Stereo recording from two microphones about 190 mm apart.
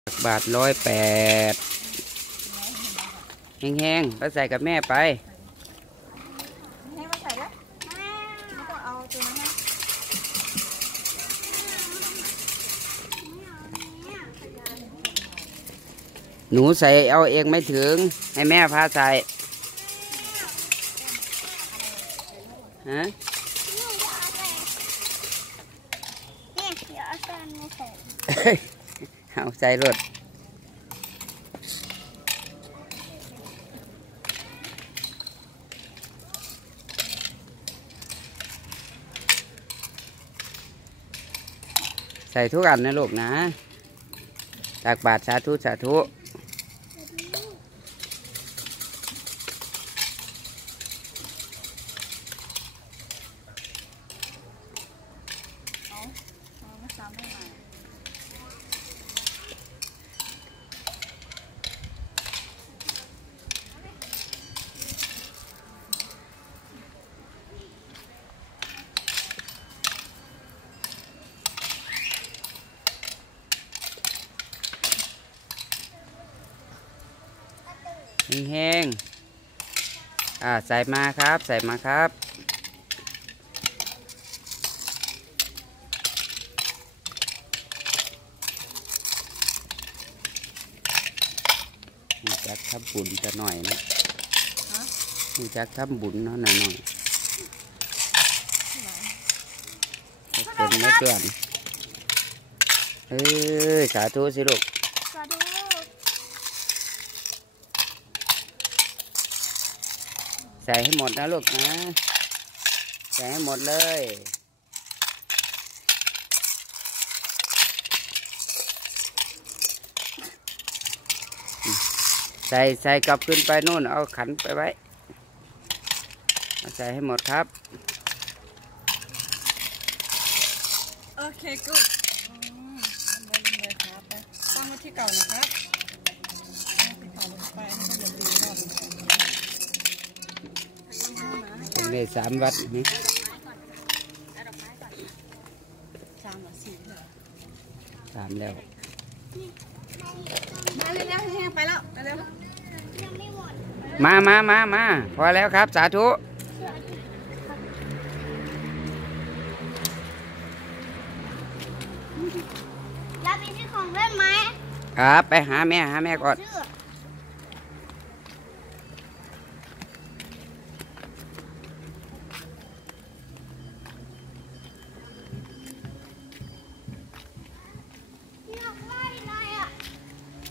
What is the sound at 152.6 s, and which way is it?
Music, 50° right (ahead or behind).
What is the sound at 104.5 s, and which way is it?
Cutlery, centre (ahead or behind).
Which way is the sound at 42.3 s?
15° right (ahead or behind).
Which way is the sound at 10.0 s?
50° right (ahead or behind).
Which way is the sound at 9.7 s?
40° right (ahead or behind).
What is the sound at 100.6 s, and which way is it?
Speech, 10° right (ahead or behind).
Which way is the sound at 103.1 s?
20° right (ahead or behind).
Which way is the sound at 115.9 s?
10° right (ahead or behind).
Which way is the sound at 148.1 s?
30° right (ahead or behind).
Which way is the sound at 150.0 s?
45° right (ahead or behind).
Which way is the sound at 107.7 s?
5° right (ahead or behind).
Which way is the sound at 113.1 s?
15° right (ahead or behind).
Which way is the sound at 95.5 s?
20° right (ahead or behind).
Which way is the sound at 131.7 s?
5° left (ahead or behind).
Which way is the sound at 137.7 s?
10° right (ahead or behind).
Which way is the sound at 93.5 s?
Centre (ahead or behind).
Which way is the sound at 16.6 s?
20° right (ahead or behind).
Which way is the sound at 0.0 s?
Centre (ahead or behind).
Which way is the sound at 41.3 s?
5° left (ahead or behind).